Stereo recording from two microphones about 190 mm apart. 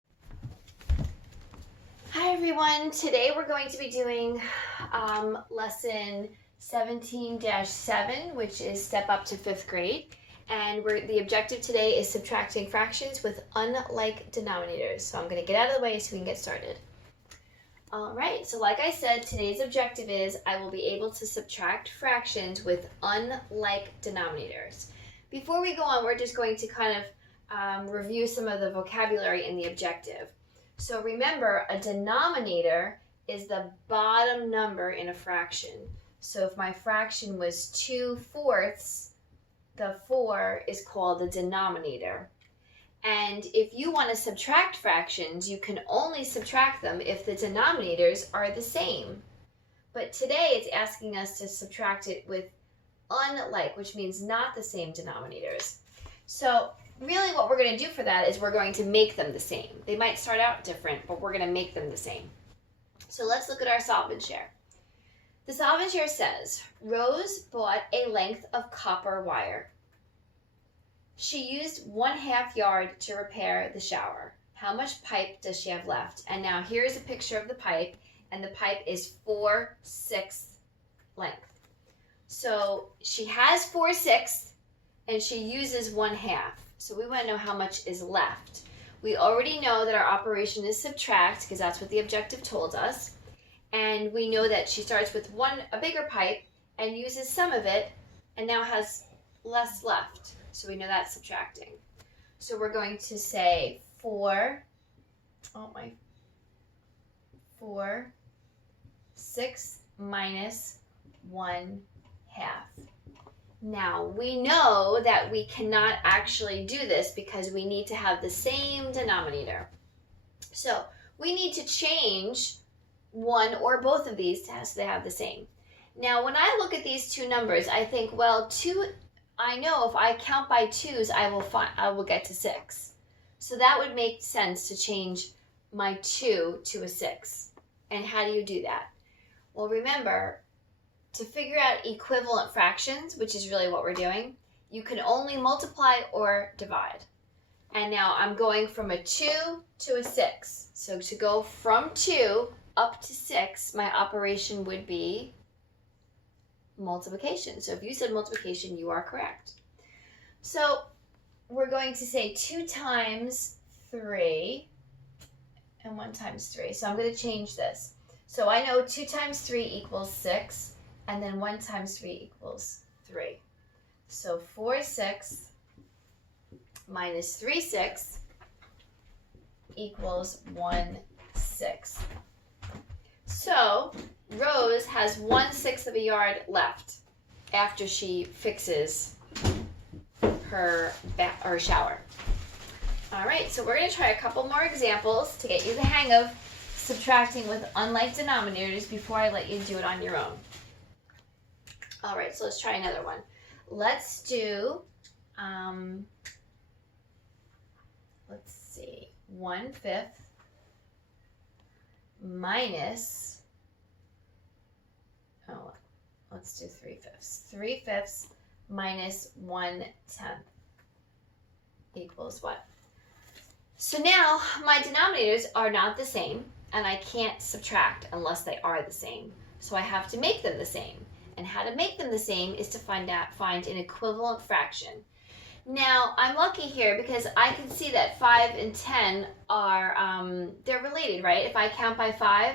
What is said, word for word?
Hi everyone, today we're going to be doing um, lesson seventeen dash seven, which is step up to fifth grade. And we're, the objective today is subtracting fractions with unlike denominators. So I'm going to get out of the way so we can get started. All right, so like I said, today's objective is I will be able to subtract fractions with unlike denominators. Before we go on, we're just going to kind of um, review some of the vocabulary in the objective. So remember, a denominator is the bottom number in a fraction. So if my fraction was two fourths, the four is called the denominator. And if you want to subtract fractions, you can only subtract them if the denominators are the same. But today it's asking us to subtract it with unlike, which means not the same denominators. So really what we're going to do for that is we're going to make them the same. They might start out different, but we're going to make them the same. So let's look at our solve and share. The solve and share says, Rose bought a length of copper wire. She used one half yard to repair the shower. How much pipe does she have left? And now here's a picture of the pipe, and the pipe is four sixths length. So she has four sixths, and she uses one half. So we want to know how much is left. We already know that our operation is subtract because that's what the objective told us. And we know that she starts with one, a bigger pipe and uses some of it and now has less left. So we know that's subtracting. So we're going to say four, oh my, four, six minus one half. Now, we know that we cannot actually do this because we need to have the same denominator. So we need to change one or both of these so they have the same. Now, when I look at these two numbers, I think, well, two, I know if I count by twos, I will find, I will get to six. So that would make sense to change my two to a six. And how do you do that? Well, remember, to figure out equivalent fractions, which is really what we're doing, you can only multiply or divide. And now I'm going from a two to a six. So to go from two up to six, my operation would be multiplication. So if you said multiplication, you are correct. So we're going to say two times three and one times three. So I'm going to change this. So I know two times three equals six. And then one times three equals three. So four sixths minus three sixths equals one sixth. So Rose has one sixth of a yard left after she fixes her bath or shower. All right, so we're going to try a couple more examples to get you the hang of subtracting with unlike denominators before I let you do it on your own. All right, so let's try another one. Let's do, um, let's see, one fifth minus, oh, let's do three fifths. Three fifths minus one tenth equals what? So now my denominators are not the same, and I can't subtract unless they are the same. So I have to make them the same. And how to make them the same is to find out, find an equivalent fraction. Now, I'm lucky here because I can see that five and ten are, um, they're related, right? If I count by five,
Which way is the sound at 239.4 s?
30° left (ahead or behind).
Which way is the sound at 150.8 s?
30° left (ahead or behind).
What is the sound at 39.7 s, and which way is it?
A woman's voice, 15° left (ahead or behind).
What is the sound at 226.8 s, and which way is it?
A woman's voice, 30° left (ahead or behind).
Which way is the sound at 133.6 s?
30° left (ahead or behind).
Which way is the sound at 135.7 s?
20° left (ahead or behind).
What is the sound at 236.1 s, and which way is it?
A woman's voice, 30° left (ahead or behind).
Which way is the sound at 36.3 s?
15° left (ahead or behind).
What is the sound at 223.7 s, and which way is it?
A woman's voice, 35° left (ahead or behind).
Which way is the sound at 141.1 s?
35° left (ahead or behind).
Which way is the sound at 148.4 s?
20° left (ahead or behind).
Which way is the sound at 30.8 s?
15° left (ahead or behind).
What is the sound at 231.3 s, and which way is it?
A woman's voice, 30° left (ahead or behind).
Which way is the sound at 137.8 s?
30° left (ahead or behind).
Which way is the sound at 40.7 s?
35° left (ahead or behind).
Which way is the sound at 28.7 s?
15° left (ahead or behind).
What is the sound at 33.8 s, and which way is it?
A woman's voice, 25° left (ahead or behind).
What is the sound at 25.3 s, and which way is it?
Speech, 35° left (ahead or behind).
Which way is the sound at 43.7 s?
35° left (ahead or behind).